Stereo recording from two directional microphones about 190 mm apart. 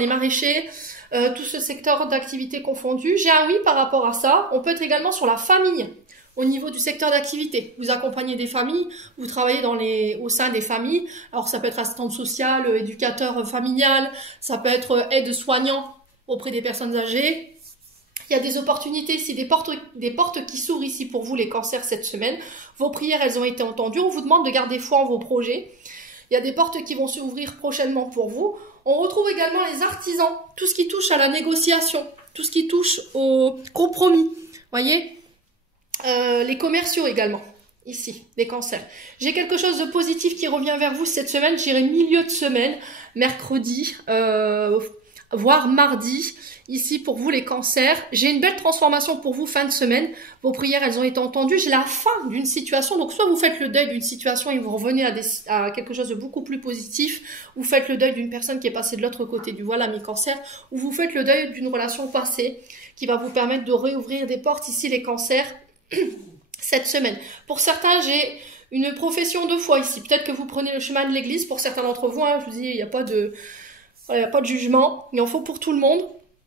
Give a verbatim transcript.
les maraîchers, euh, tout ce secteur d'activité confondu. J'ai un oui par rapport à ça. On peut être également sur la famille, au niveau du secteur d'activité. Vous accompagnez des familles, vous travaillez dans les, au sein des familles. Alors ça peut être assistante sociale, éducateur familial, ça peut être aide-soignant auprès des personnes âgées. Il y a des opportunités ici, des portes, des portes qui s'ouvrent ici pour vous les cancers cette semaine. Vos prières, elles ont été entendues. On vous demande de garder foi en vos projets. Il y a des portes qui vont s'ouvrir prochainement pour vous. On retrouve également les artisans, tout ce qui touche à la négociation, tout ce qui touche au compromis. Voyez, euh, les commerciaux également, ici, des cancers. J'ai quelque chose de positif qui revient vers vous cette semaine. J'irai milieu de semaine, mercredi, euh, voire mardi. Ici, pour vous, les cancers, j'ai une belle transformation pour vous fin de semaine. Vos prières, elles ont été entendues. J'ai la fin d'une situation. Donc, soit vous faites le deuil d'une situation et vous revenez à, des, à quelque chose de beaucoup plus positif, ou faites le deuil d'une personne qui est passée de l'autre côté du voile, ami cancer, ou vous faites le deuil d'une relation passée qui va vous permettre de réouvrir des portes. Ici, les cancers, cette semaine. Pour certains, j'ai une profession de foi ici. Peut-être que vous prenez le chemin de l'église. Pour certains d'entre vous, hein, je vous dis, il n'y a pas de, il n'y a pas de jugement. Il en faut pour tout le monde.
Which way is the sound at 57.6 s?
45° right (ahead or behind).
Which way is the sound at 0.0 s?
40° right (ahead or behind).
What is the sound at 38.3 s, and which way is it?
A woman's voice, 40° right (ahead or behind).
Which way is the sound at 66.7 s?
45° right (ahead or behind).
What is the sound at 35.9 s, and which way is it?
A woman's voice, 50° right (ahead or behind).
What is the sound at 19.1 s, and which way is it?
A woman's voice, 45° right (ahead or behind).